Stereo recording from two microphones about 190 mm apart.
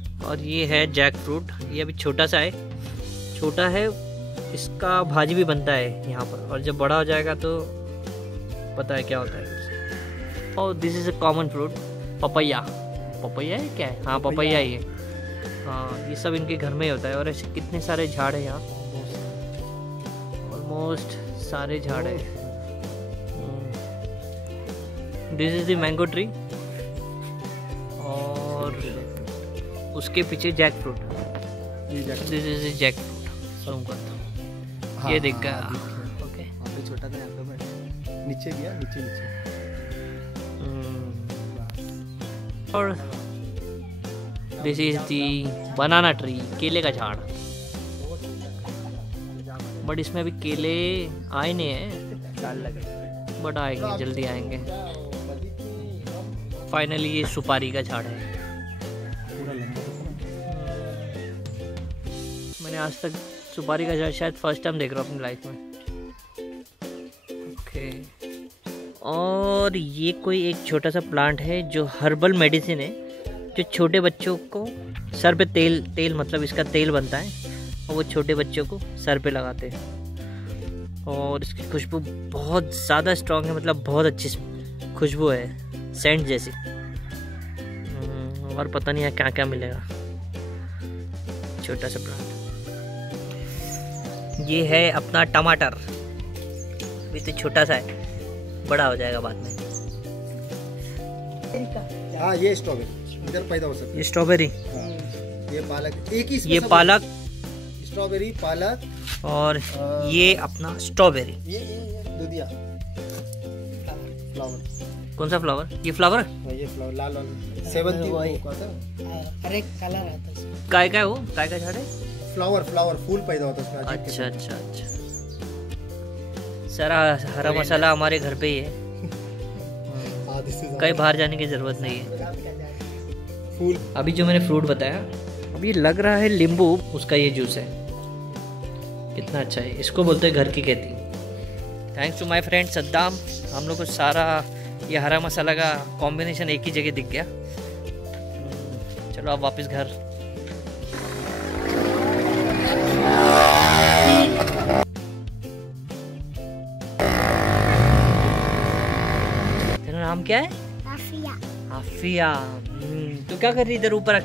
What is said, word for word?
और ये है जैक फ्रूट, ये अभी छोटा सा है, छोटा है, इसका भाजी भी बनता है यहाँ पर, और जब बड़ा हो जाएगा तो पता है क्या होता है। और this is a common fruit, papaya, papaya है क्या है? हाँ पपैया ही है। हाँ ये सब इनके घर में ही होता है। और ऐसे कितने सारे झाड़ है यहाँ, ऑलमोस्ट सारे झाड़ है। This is the mango tree, और उसके पीछे Jack fruit, this is the Jack fruit. Zoom करता हूँ, हाँ, ये दिख गया। Okay okay. छोटा था यहाँ पे, नीचे गया, नीचे नीचे। और this is the banana tree, केले का झाड़, बट इसमें अभी केले आए नहीं हैं, बट आएंगे, जल्दी आएंगे। फाइनली ये सुपारी का झाड़ है। मैंने आज तक सुपारी का झाड़ शायद फर्स्ट टाइम देख रहा हूँ अपनी लाइफ में। ओके, और ये कोई एक छोटा सा प्लांट है जो हर्बल मेडिसिन है, जो छोटे बच्चों को सर पे तेल तेल मतलब इसका तेल बनता है, और वो छोटे बच्चों को सर पे लगाते हैं। और इसकी खुशबू बहुत ज़्यादा स्ट्रॉन्ग है, मतलब बहुत अच्छी खुशबू है, सेंट जैसी। और पता नहीं है क्या क्या मिलेगा। छोटा सा प्लांट। ये है अपना टमाटर, अभी तो छोटा सा है, बड़ा हो जाएगा बाद में। हाँ ये स्ट्रॉबेरी इधर पैदा हो सकता है। ये स्ट्रॉबेरी, ये पालक, एक ही ये पालक, स्ट्रॉबेरी, पालक, और आ, ये अपना स्ट्रॉबेरी। ये ये दूधिया फ्लावर। कौन सा फ्लावर? ये फ्लावर, ये फ्लावर लाल वाला सेवंती अरे कलर आता है। काय काय वो काय का झाड़ है? फ्लावर, फ्लावर फूल पैदा होता है उसमें। अच्छा अच्छा अच्छा, सारा हरा मसाला हमारे घर पे ही है, कहीं बाहर जाने की जरूरत नहीं है। फूल। अभी जो मैंने फ्रूट बताया, अब ये लग रहा है नींबू, उसका ये जूस है, कितना अच्छा है। इसको बोलते हैं घर की खेती। Thanks to my friend Saddam, हम लोग को सारा ये हरा मसाला का कॉम्बिनेशन एक ही जगह दिख गया। चलो अब वापस घर। तेरा नाम क्या है? आफिया। आफिया, तो क्या कर रही इधर ऊपर?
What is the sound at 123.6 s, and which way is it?
Speech, centre (ahead or behind).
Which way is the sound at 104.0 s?
15° left (ahead or behind).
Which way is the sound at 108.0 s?
65° left (ahead or behind).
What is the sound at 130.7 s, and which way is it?
Speech, centre (ahead or behind).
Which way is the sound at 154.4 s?
Centre (ahead or behind).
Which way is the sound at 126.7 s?
Centre (ahead or behind).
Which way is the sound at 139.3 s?
10° right (ahead or behind).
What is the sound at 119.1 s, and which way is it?
Speech, 50° left (ahead or behind).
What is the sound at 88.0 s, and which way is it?
Speech, centre (ahead or behind).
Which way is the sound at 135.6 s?
15° left (ahead or behind).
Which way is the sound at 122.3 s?
45° left (ahead or behind).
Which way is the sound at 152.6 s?
15° left (ahead or behind).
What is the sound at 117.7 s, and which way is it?
Speech, 35° left (ahead or behind).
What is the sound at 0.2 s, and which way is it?
Speech, centre (ahead or behind).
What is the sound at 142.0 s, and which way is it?
Speech, centre (ahead or behind).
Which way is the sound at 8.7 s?
Centre (ahead or behind).